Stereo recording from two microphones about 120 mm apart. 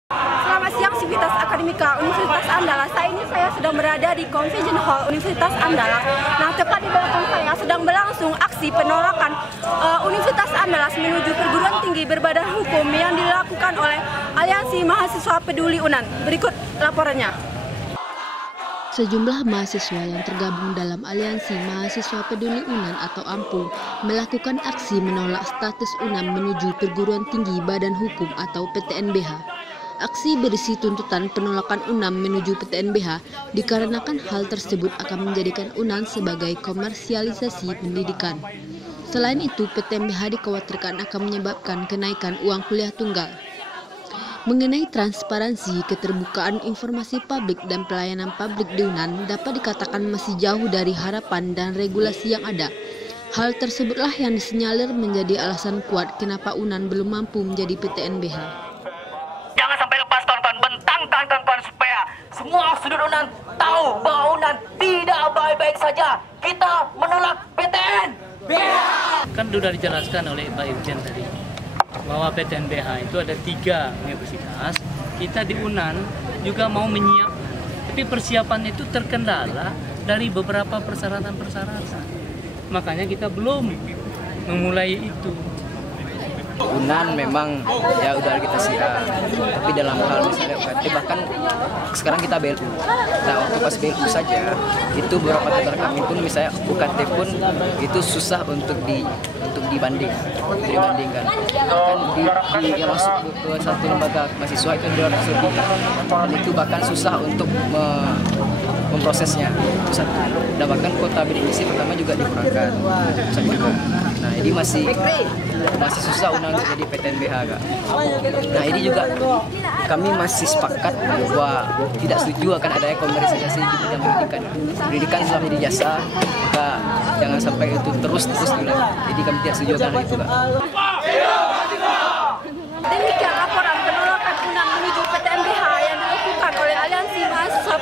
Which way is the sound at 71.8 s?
20° right (ahead or behind).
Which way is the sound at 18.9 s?
Centre (ahead or behind).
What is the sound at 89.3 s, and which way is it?
Speech, 45° left (ahead or behind).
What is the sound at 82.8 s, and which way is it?
Speech, 5° right (ahead or behind).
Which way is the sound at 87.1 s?
Centre (ahead or behind).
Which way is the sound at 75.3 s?
Centre (ahead or behind).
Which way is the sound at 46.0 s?
Centre (ahead or behind).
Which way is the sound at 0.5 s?
5° right (ahead or behind).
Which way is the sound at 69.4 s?
Centre (ahead or behind).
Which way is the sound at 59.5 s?
Centre (ahead or behind).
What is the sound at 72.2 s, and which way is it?
Speech, centre (ahead or behind).